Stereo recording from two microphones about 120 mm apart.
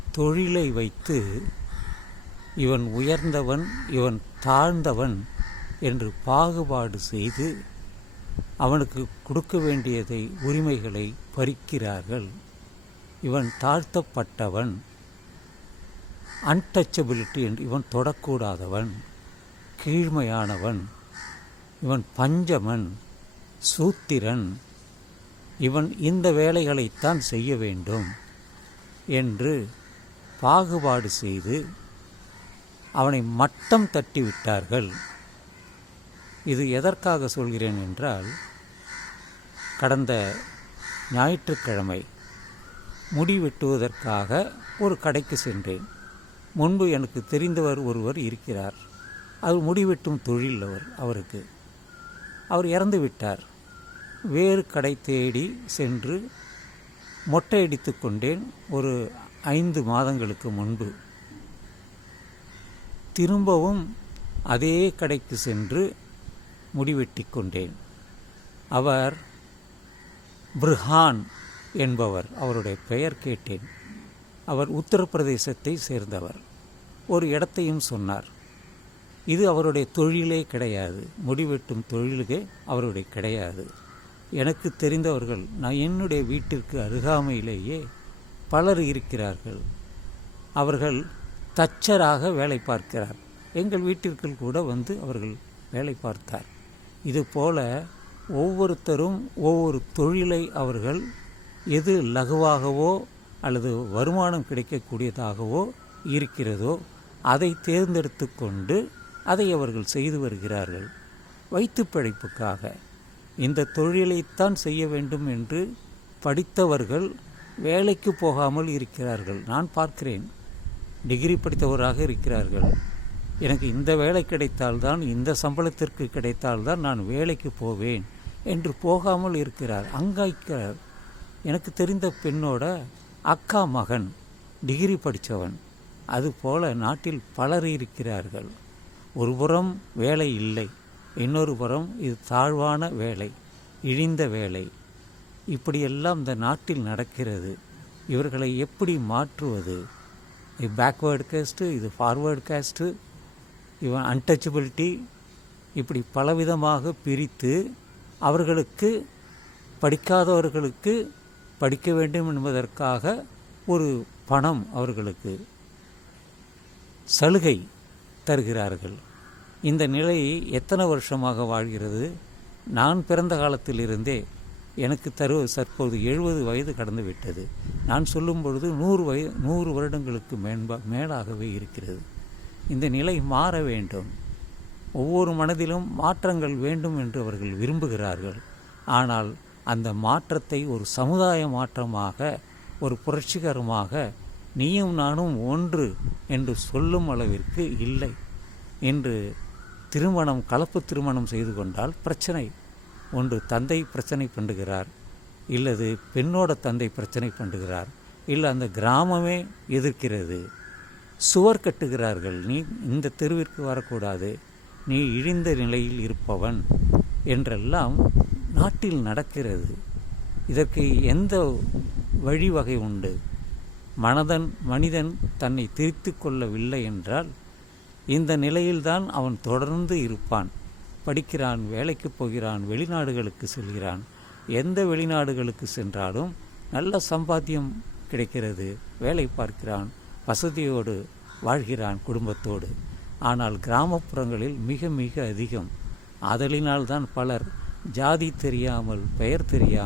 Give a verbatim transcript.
தொழிலை வைத்து இவன் உயர்ந்தவன் இவன் தாழ்ந்தவன் என்று பாகுபாடு செய்து அவனுக்கு கொடுக்க வேண்டியதை உரிமைகளை பறிக்கிறார்கள். இவன் தாழ்த்தப்பட்டவன், அன்டச்சபிலிட்டி என்று இவன் தொடக்கூடாதவன், கீழ்மையானவன், இவன் பஞ்சமன், சூத்திரன், இவன் இந்த வேலைகளைத்தான் செய்ய வேண்டும் என்று பாகுபாடு செய்து அவனை மட்டம் தட்டிவிட்டார்கள். இது எதற்காக சொல்கிறேன் என்றால், கடந்த ஞாயிற்றுக்கிழமை முடி வெட்டுவதற்காக ஒரு கடைக்கு சென்றேன். முன்பு எனக்கு தெரிந்தவர் ஒருவர் இருக்கிறார். அவர் முடிவெட்டும் தொழில் அவர் அவருக்கு அவர் இறந்து விட்டார். வேறு கடை தேடி சென்று மொட்டையடித்து கொண்டேன் ஒரு ஐந்து மாதங்களுக்கு முன்பு. திரும்பவும் அதே கடைக்கு சென்று முடிவெட்டி கொண்டேன். அவர் பிர்ஹான் என்பவர், அவருடைய பெயர் கேட்டேன். அவர் உத்தரப்பிரதேசத்தை சேர்ந்தவர். ஒரு இடத்தையும் சொன்னார். இது அவருடைய தொழிலே கிடையாது, முடிவெட்டும் தொழிலுக்கே அவருடைய கிடையாது. எனக்கு தெரிந்தவர்கள், நான் என்னுடைய வீட்டிற்கு அருகாமையிலேயே பலர் இருக்கிறார்கள். அவர்கள் தச்சராக வேலை பார்க்கிறார். எங்கள் வீட்டிற்குள் கூட வந்து அவர்கள் வேலை பார்த்தார். இதுபோல ஒவ்வொருத்தரும் ஒவ்வொரு தொழிலை அவர்கள் எது லகுவாகவோ அல்லது வருமானம் கிடைக்கக்கூடியதாகவோ இருக்கிறதோ அதை தேர்ந்தெடுத்து கொண்டு அதை அவர்கள் செய்து வருகிறார்கள் வயிற்று பிழைப்புக்காக. இந்த தொழிலைத்தான் செய்ய வேண்டும் என்று படித்தவர்கள் வேலைக்கு போகாமல் இருக்கிறார்கள். நான் பார்க்கிறேன், டிகிரி படித்தவராக இருக்கிறார்கள். எனக்கு இந்த வேலை கிடைத்தால்தான், இந்த சம்பளத்திற்கு கிடைத்தால்தான் நான் வேலைக்கு போவேன் என்று போகாமல் இருக்கிறார், அங்காய்க்கிறார். எனக்கு தெரிந்த பெண்ணோட அக்கா மகன் டிகிரி படித்தவன். அதுபோல நாட்டில் பலர் இருக்கிறார்கள். ஒரு புறம் வேலை இல்லை, இன்னொரு புறம் இது தாழ்வான வேலை, இழிந்த வேலை. இப்படியெல்லாம் இந்த நாட்டில் நடக்கிறது. இவர்களை எப்படி மாற்றுவது? இது பேக்வேர்டு கேஸ்ட்டு, இது ஃபார்வேர்டு கேஸ்ட்டு, இவன் அன்டச்சபிலிட்டி, இப்படி பலவிதமாக பிரித்து அவர்களுக்கு, படிக்காதவர்களுக்கு படிக்க வேண்டும் என்பதற்காக ஒரு பணம் அவர்களுக்கு சலுகை தருகிறார்கள். இந்த நிலை எத்தனை வருஷமாக வாழ்கிறது? நான் பிறந்த காலத்திலிருந்தே எனக்கு தருவது தற்போது எழுபது வயது கடந்து விட்டது. நான் சொல்லும் பொழுது நூறு வய நூறு வருடங்களுக்கு மேன்பா மேலாகவே இருக்கிறது. இந்த நிலை மாற வேண்டும். ஒவ்வொரு மனதிலும் மாற்றங்கள் வேண்டும் என்று அவர்கள் விரும்புகிறார்கள். ஆனால் அந்த மாற்றத்தை ஒரு சமுதாய மாற்றமாக, ஒரு புரட்சிகரமாக, நீயும் நானும் ஒன்று என்று சொல்லும் அளவிற்கு இல்லை. என்று திருமணம், கலப்பு திருமணம் செய்து கொண்டால் பிரச்சனை. ஒன்று தந்தை பிரச்சனை பண்ணுகிறார், இல்லது பெண்ணோட தந்தை பிரச்சனை பண்ணுகிறார், இல்லை அந்த கிராமமே எதிர்க்கிறது. சுவர் கட்டுகிறார்கள், நீ இந்த தெருவிற்கு வரக்கூடாது, நீ இழிந்த நிலையில் இருப்பவன் என்றெல்லாம் நாட்டில் நடக்கிறது. இதற்கு எந்த வழிவகை உண்டு? மனதன் மனிதன் தன்னை திருத்தி கொள்ளவில்லை என்றால் இந்த நிலையில்தான் அவன் தொடர்ந்து இருப்பான். படிக்கிறான், வேலைக்கு போகிறான், வெளிநாடுகளுக்கு செல்கிறான். எந்த வெளிநாடுகளுக்கு சென்றாலும் நல்ல சம்பாத்தியம் கிடைக்கிறது, வேலை பார்க்கிறான், வசதியோடு வாழ்கிறான் குடும்பத்தோடு. ஆனால் கிராமப்புறங்களில் மிக மிக அதிகம். அதலினால்தான் பலர் ஜாதி தெரியாமல், பெயர் தெரியாமல்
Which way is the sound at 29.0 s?
30° left (ahead or behind).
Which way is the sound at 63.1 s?
25° left (ahead or behind).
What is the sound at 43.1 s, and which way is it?
Speech, 30° left (ahead or behind).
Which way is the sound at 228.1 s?
25° left (ahead or behind).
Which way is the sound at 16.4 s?
30° left (ahead or behind).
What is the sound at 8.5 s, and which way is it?
Speech, 30° left (ahead or behind).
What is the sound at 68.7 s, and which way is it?
Speech, 30° left (ahead or behind).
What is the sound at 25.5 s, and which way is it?
Speech, 30° left (ahead or behind).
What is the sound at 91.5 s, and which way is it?
A man's voice, 30° left (ahead or behind).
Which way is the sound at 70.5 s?
25° left (ahead or behind).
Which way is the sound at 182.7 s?
25° left (ahead or behind).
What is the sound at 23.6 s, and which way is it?
Speech, 30° left (ahead or behind).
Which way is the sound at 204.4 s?
25° left (ahead or behind).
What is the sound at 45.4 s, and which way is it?
Speech, 30° left (ahead or behind).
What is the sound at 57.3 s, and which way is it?
Speech, 30° left (ahead or behind).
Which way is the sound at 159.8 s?
25° left (ahead or behind).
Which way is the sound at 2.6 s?
30° left (ahead or behind).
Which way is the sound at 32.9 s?
30° left (ahead or behind).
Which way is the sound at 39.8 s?
30° left (ahead or behind).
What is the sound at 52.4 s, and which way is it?
Speech, 30° left (ahead or behind).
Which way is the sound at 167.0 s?
25° left (ahead or behind).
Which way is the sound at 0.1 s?
30° left (ahead or behind).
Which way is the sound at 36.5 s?
30° left (ahead or behind).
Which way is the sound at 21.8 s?
30° left (ahead or behind).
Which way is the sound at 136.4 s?
25° left (ahead or behind).